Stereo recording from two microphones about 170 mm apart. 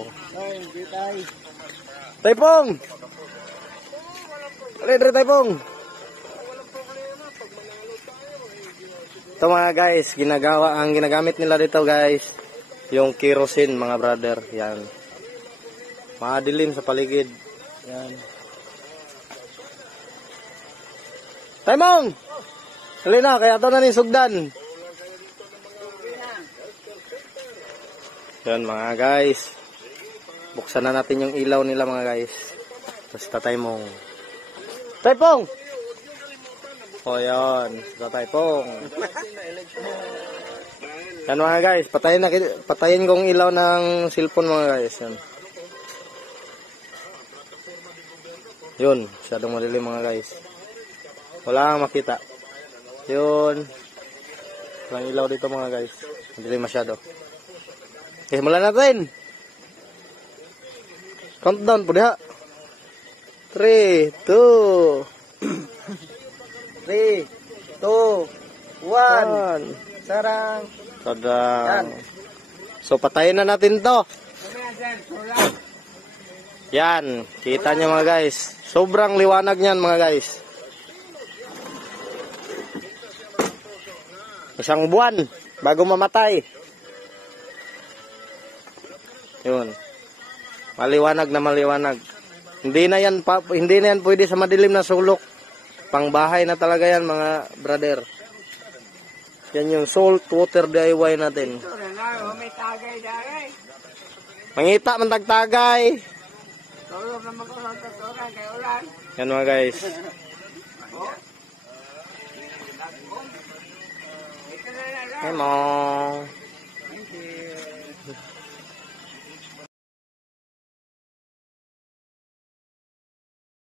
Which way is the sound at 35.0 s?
5° left (ahead or behind).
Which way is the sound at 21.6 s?
10° left (ahead or behind).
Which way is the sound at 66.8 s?
15° right (ahead or behind).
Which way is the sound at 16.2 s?
15° left (ahead or behind).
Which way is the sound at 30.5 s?
5° left (ahead or behind).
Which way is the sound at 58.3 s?
Centre (ahead or behind).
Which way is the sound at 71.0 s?
5° right (ahead or behind).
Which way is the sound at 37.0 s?
15° left (ahead or behind).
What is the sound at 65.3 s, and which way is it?
Throat clearing, 15° right (ahead or behind).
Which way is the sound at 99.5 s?
10° right (ahead or behind).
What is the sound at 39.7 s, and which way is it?
Speech, 10° left (ahead or behind).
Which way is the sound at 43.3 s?
10° left (ahead or behind).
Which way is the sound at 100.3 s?
Centre (ahead or behind).